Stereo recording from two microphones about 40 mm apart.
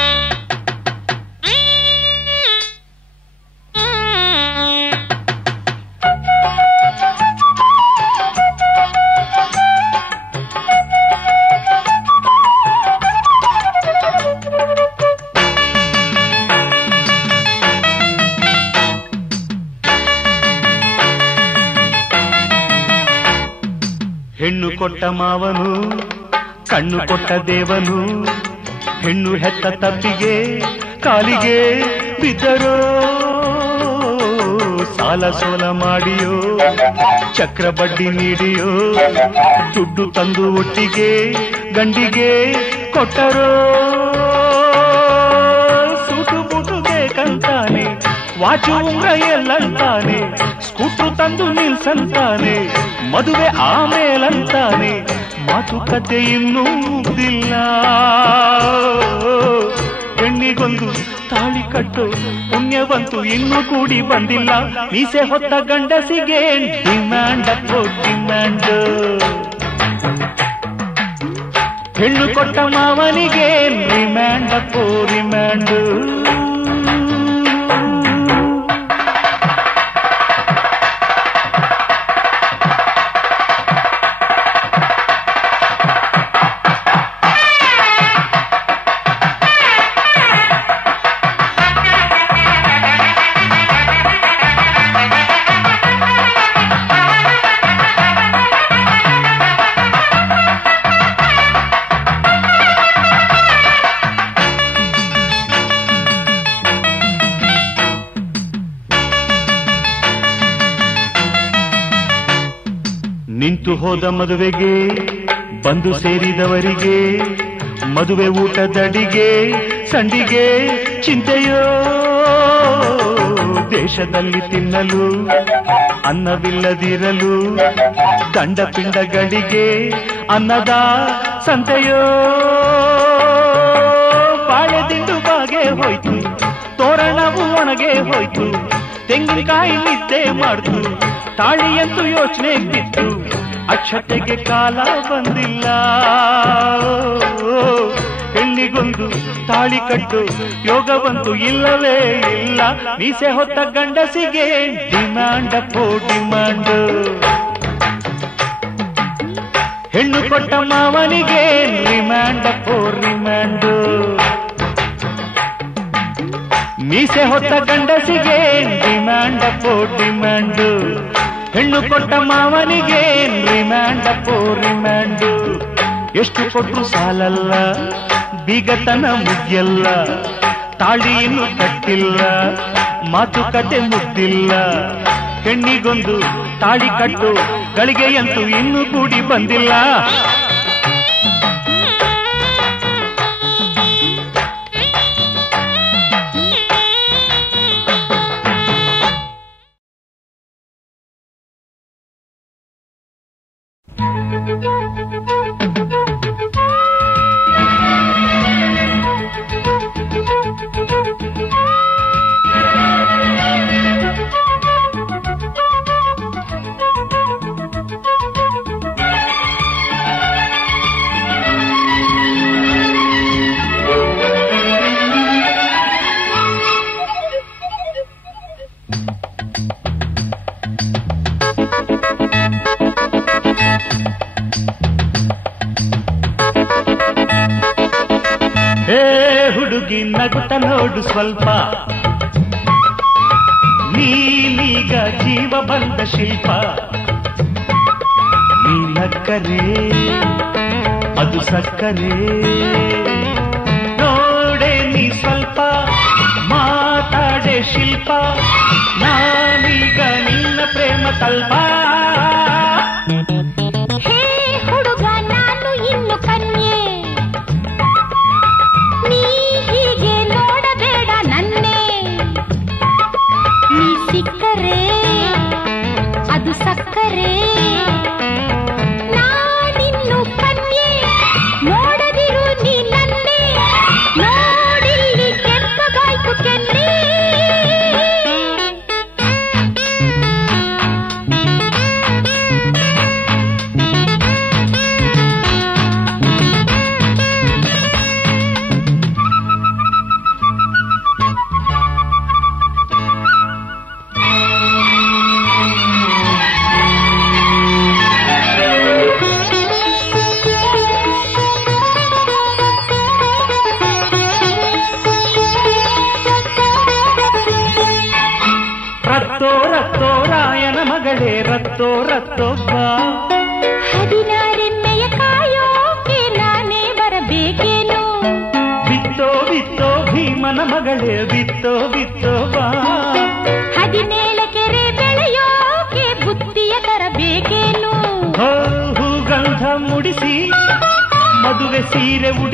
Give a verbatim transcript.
ಹೆಣ್ಣು ಕೊಟ್ಟ ಮಾವನು ಕಣ್ಣು ಕೊಟ್ಟ ದೇವನು ಹೆಣ್ಣು ಹೆತ್ತ ತಪ್ಪಿಗೆ ಕಾಲಿಗೆ ಬಿದ್ದರೋ ಸಾಲ ಸೋಲ ಮಾಡಿಯೋ ಚಕ್ರ ಬಡ್ಡಿ ನೀಡಿಯೋ ದುಡ್ಡು ತಂದು ಒಟ್ಟಿಗೆ ಗಂಡಿಗೆ ಕೊಟ್ಟರೋ ಸೂಟು ಬೂಟು ಬೇಕಂತಾನೆ ವಾಚು ಉಂಗ್ರ ಎಲ್ಲಂತಾನೆ ಸ್ಕೂಟ್ರು ತಂದು ನಿಲ್ಸಂತಾನೆ ಮದುವೆ ಆಮೇಲಂತಾನೆ ಮಾತುಕತೆ ಇನ್ನೂ ಮುಗ್ದಿಲ್ಲ ಹೆಣ್ಣಿಗೊಂದು ತಾಳಿ ಕಟ್ಟು ಪುಣ್ಯವಂತೂ ಇನ್ನೂ ಕೂಡಿ ಬಂದಿಲ್ಲ ಮೀಸೆ ಹೊತ್ತ ಗಂಡಸಿಗೆ ಡಿಮ್ಯಾಂಡ್ ಡಿಮ್ಯಾಂಡ್ ಹೆಣ್ಣು ಕೊಟ್ಟ ಮಾವನಿಗೆ ರಿಮ್ಯಾಂಡ್ ಅಪ್ಪೋ ರಿಮ್ಯಾಂಡ್ ನಿಂತು ಹೋದ ಮದುವೆಗೆ ಬಂದು ಸೇರಿದವರಿಗೆ ಮದುವೆ ಊಟದಡಿಗೆ ಸಂಡಿಗೆ ಚಿಂತೆಯೋ ದೇಶದಲ್ಲಿ ತಿನ್ನಲು ಅನ್ನವಿಲ್ಲದಿರಲು ದಂಡ ಪಿಂಡಗಳಿಗೆ ಅನ್ನದ ಸಂತೆಯೋ ಬಾಳೆ ದಿಂಡು ಬಾಗೆ ಹೋಯ್ತು ತೋರಣವು ಒಣಗೆ ಹೋಯ್ತು ತೆಂಗಿನಕಾಯಿ ನಿದ್ದೆ ಮಾಡ್ತು ತಾಳಿಯಂತೂ ಯೋಚನೆ ಬಿತ್ತು ಅಕ್ಷತೆಗೆ ಕಾಲ ಬಂದಿಲ್ಲ ಹೆಣ್ಣಿಗೊಂದು ತಾಳಿ ಕಟ್ಟು ಯೋಗವಂತೂ ಇಲ್ಲವೇ ಇಲ್ಲ ಮೀಸೆ ಹೊತ್ತ ಗಂಡಸಿಗೆ ಡಿಮ್ಯಾಂಡ್ ಅಪ್ಪೋ ಡಿಮ್ಯಾಂಡ್ ಹೆಣ್ಣು ಕೊಟ್ಟ ಮಾವನಿಗೆ ರಿಮ್ಯಾಂಡ್ ಅಪ್ಪೋ ರಿಮ್ಯಾಂಡ್ ಮೀಸೆ ಹೊತ್ತ ಗಂಡಸಿಗೆ ಡಿಮ್ಯಾಂಡ್ ಅಪ್ಪೋ ಡಿಮ್ಯಾಂಡ್ ಹೆಣ್ಣು ಕೊಟ್ಟ ಮಾವನಿಗೆ ರಿಮ್ಯಾಂಡ್ ಅಪ್ಪೋ ರಿಮ್ಯಾಂಡ್ ಎಷ್ಟು ಕೊಟ್ಟರು ಸಾಲಲ್ಲ ಬೀಗತನ ಮುಗಿಯಲ್ಲ ತಾಳಿಯನ್ನು ಕಟ್ಟಿಲ್ಲ ಮಾತುಕತೆ ಮುಟ್ಟಿಲ್ಲ ಹೆಣ್ಣಿಗೊಂದು ತಾಳಿ ಕಟ್ಟು ಗಳಿಗೆಯಂತೂ ಇನ್ನೂ ಕೂಡಿ ಬಂದಿಲ್ಲ ನಗುತ್ತ ನೋಡು ಸ್ವಲ್ಪ ನೀನೀಗ ಜೀವ ಬಂದ ಶಿಲ್ಪ ನೀನಕ್ಕರೆ ಅದು ಸಕ್ಕರೆ ನೋಡೆ ನೀ ಸ್ವಲ್ಪ ಮಾತಾಡೆ ಶಿಲ್ಪ ನಾನೀಗ ನಿನ್ನ ಪ್ರೇಮ ತಲ್ಪ ರತ್ತೋ ರತ್ತೋ ಬಾ ಹದಿನಾರೆಮ್ಮೆಯ ಕಾಯೋಕೆ ನಾನೇ ಬರಬೇಕೇನೋ ಬಿತ್ತೋ ಬಿತ್ತೋ ಭೀಮನ ಮಗಳೇ ಬಿತ್ತೋ ಬಿತ್ತೋ ಬಾ ಹದಿನೇಳ ಕೆರೆ ಬೆಳೆಯೋಕೆ ಬುತ್ತಿಯ ತರಬೇಕೇನೋ ಹೂ ಗಂಧ ಮುಡಿಸಿ ಮದುವೆ ಸೀರೆ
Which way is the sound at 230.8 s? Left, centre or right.
Left.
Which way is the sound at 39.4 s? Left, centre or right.
Left.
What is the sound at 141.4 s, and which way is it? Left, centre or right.
Music, left.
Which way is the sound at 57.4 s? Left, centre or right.
Left.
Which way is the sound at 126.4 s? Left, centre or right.
Left.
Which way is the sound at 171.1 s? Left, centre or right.
Left.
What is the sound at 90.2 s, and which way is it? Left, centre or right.
Music, left.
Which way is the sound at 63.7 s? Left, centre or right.
Left.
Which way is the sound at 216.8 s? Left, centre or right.
Left.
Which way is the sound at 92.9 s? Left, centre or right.
Left.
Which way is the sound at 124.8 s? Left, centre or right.
Left.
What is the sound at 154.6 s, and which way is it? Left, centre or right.
Music, left.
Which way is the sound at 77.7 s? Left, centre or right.
Left.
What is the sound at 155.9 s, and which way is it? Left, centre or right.
Music, centre.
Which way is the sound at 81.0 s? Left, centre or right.
Left.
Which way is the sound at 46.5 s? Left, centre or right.
Left.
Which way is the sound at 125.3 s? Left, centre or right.
Left.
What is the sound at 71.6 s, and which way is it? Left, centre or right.
Music, left.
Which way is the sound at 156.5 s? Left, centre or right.
Left.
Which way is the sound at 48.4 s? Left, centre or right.
Left.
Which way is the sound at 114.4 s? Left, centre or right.
Left.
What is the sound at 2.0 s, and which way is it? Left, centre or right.
Music, left.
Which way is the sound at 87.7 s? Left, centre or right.
Left.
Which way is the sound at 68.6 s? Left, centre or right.
Left.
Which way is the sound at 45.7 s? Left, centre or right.
Left.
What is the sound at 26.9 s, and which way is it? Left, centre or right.
Music, left.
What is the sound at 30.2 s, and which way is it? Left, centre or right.
Music, left.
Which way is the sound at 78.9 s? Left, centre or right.
Left.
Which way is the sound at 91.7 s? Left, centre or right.
Left.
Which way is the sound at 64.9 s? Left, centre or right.
Left.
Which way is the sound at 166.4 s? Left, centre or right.
Left.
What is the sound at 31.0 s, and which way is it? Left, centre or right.
Music, left.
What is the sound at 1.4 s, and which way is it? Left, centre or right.
Music, centre.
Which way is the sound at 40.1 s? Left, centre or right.
Left.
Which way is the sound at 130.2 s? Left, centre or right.
Left.